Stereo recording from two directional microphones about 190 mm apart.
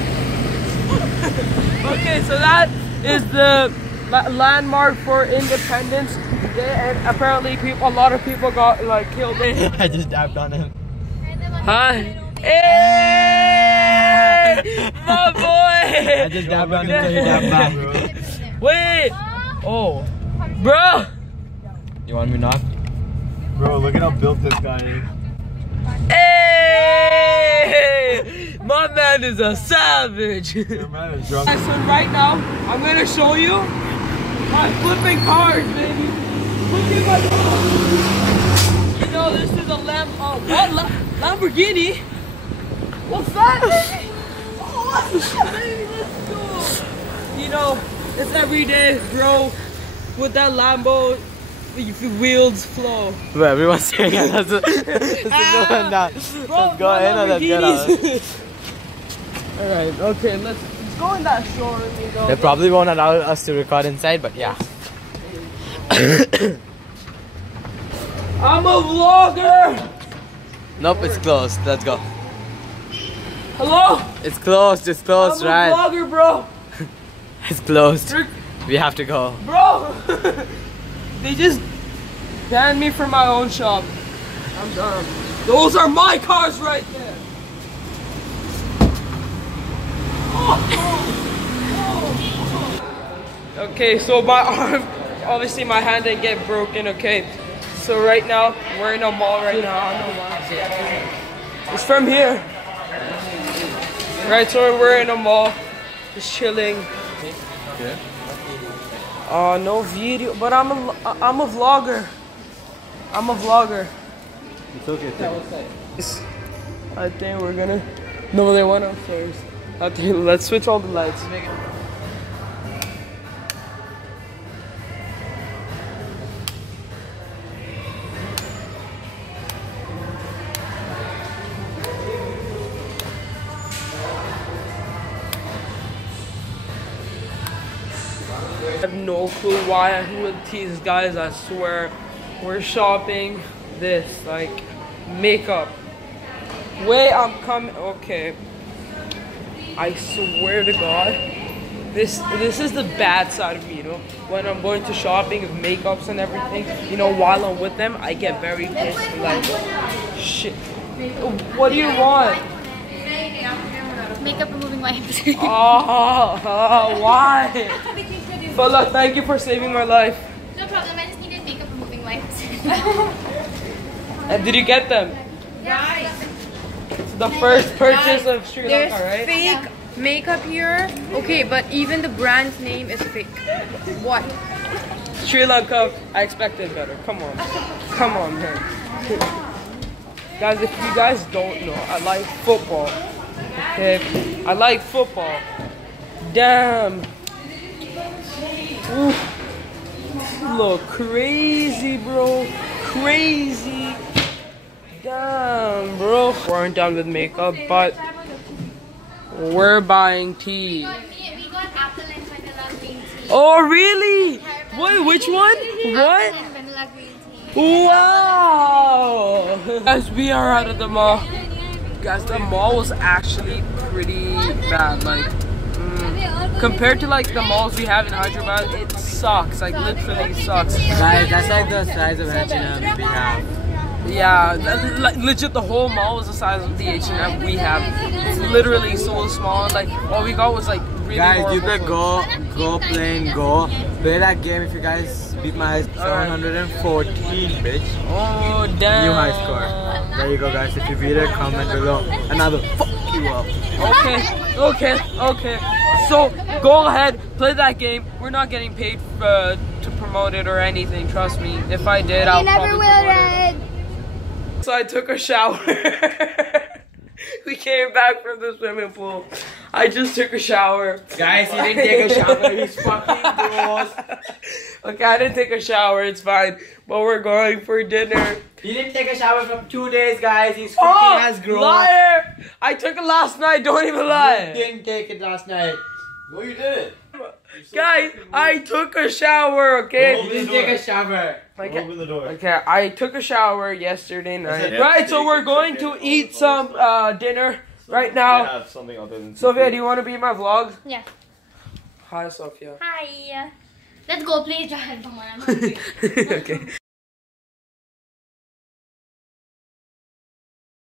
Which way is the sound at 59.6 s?
30° right (ahead or behind).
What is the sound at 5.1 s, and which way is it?
Speech, 20° right (ahead or behind).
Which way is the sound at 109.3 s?
5° right (ahead or behind).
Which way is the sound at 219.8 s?
Centre (ahead or behind).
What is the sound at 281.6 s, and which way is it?
Speech, 25° right (ahead or behind).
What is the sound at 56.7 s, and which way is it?
Speech, 5° left (ahead or behind).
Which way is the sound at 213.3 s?
30° right (ahead or behind).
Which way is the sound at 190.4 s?
10° right (ahead or behind).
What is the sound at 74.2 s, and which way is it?
Speech, 5° left (ahead or behind).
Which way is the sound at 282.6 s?
Centre (ahead or behind).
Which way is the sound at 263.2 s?
50° left (ahead or behind).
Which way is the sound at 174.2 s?
5° right (ahead or behind).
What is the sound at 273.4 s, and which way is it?
Speech, 5° right (ahead or behind).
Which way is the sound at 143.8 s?
10° left (ahead or behind).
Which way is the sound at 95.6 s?
Centre (ahead or behind).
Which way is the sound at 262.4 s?
50° left (ahead or behind).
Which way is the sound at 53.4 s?
Centre (ahead or behind).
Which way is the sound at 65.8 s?
5° right (ahead or behind).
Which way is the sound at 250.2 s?
15° right (ahead or behind).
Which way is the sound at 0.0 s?
55° left (ahead or behind).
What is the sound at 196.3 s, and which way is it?
Speech, 20° right (ahead or behind).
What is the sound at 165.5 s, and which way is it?
Speech, 5° right (ahead or behind).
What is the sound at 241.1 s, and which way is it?
Speech, 25° left (ahead or behind).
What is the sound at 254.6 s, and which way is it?
Speech, 5° right (ahead or behind).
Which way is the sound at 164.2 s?
25° right (ahead or behind).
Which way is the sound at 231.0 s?
25° left (ahead or behind).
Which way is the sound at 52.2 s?
50° right (ahead or behind).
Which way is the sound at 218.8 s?
50° right (ahead or behind).